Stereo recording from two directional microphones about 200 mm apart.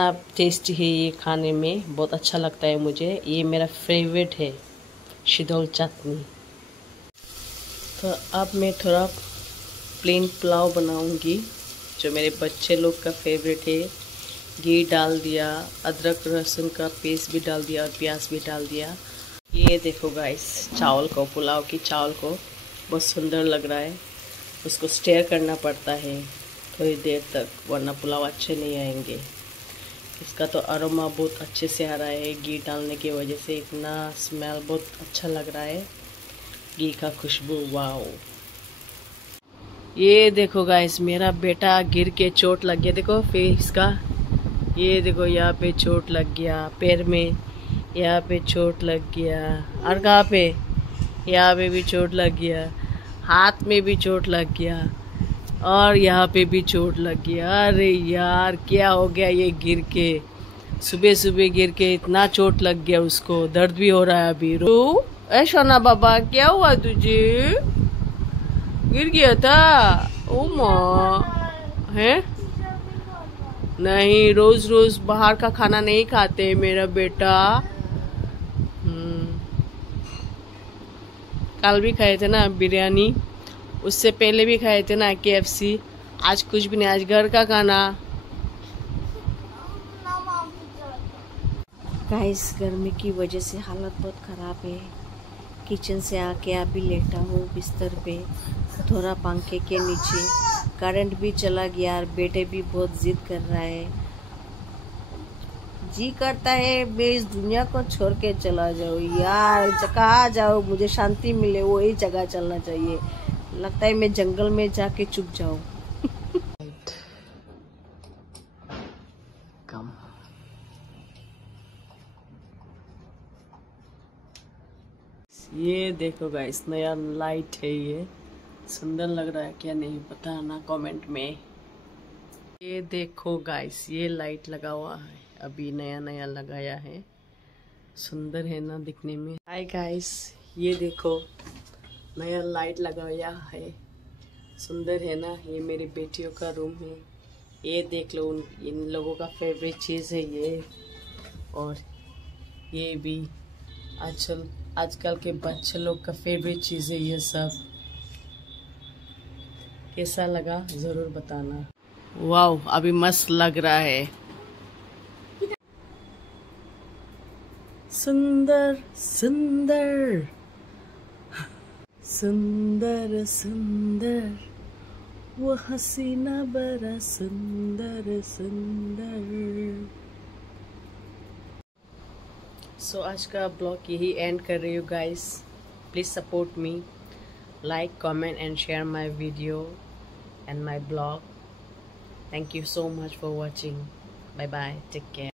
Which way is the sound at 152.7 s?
20° right (ahead or behind).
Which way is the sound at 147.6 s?
25° right (ahead or behind).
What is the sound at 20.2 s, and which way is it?
Speech, centre (ahead or behind).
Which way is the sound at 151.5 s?
20° right (ahead or behind).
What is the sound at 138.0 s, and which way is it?
Speech, 5° left (ahead or behind).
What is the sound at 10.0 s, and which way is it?
Speech, centre (ahead or behind).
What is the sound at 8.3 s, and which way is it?
Speech, 5° left (ahead or behind).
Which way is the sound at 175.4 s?
10° right (ahead or behind).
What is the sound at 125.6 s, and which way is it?
Speech, centre (ahead or behind).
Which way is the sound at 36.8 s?
5° left (ahead or behind).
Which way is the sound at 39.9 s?
Centre (ahead or behind).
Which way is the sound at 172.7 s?
10° right (ahead or behind).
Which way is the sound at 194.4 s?
5° right (ahead or behind).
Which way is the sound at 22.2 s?
15° left (ahead or behind).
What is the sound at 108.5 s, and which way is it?
Speech, 5° right (ahead or behind).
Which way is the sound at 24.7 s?
10° left (ahead or behind).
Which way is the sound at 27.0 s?
5° left (ahead or behind).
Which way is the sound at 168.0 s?
Centre (ahead or behind).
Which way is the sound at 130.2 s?
5° left (ahead or behind).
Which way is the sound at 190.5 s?
5° right (ahead or behind).